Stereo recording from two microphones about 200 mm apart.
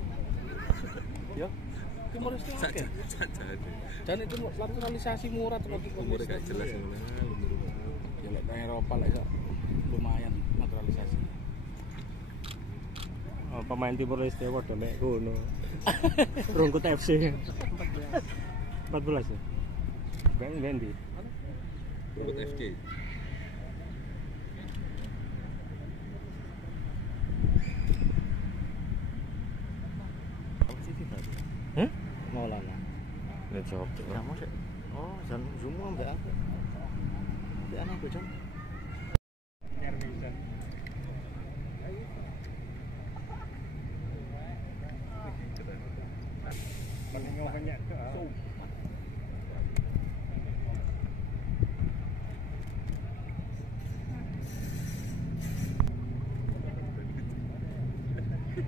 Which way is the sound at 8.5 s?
45° left (ahead or behind).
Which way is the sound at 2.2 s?
30° left (ahead or behind).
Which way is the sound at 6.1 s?
70° left (ahead or behind).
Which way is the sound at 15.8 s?
40° left (ahead or behind).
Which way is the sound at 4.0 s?
55° left (ahead or behind).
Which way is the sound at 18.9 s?
45° right (ahead or behind).